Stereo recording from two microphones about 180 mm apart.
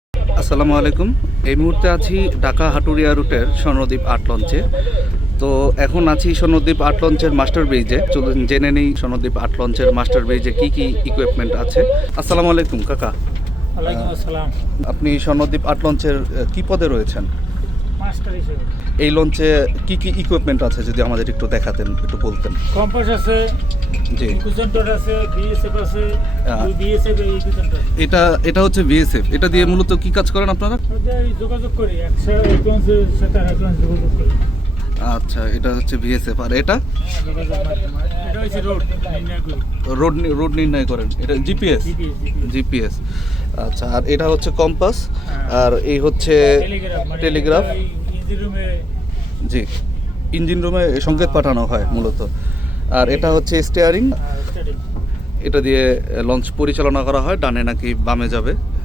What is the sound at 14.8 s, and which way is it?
Speech, 10° right (ahead or behind).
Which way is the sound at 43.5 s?
15° right (ahead or behind).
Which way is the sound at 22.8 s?
25° right (ahead or behind).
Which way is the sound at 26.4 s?
10° right (ahead or behind).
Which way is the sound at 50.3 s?
15° right (ahead or behind).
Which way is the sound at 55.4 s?
5° right (ahead or behind).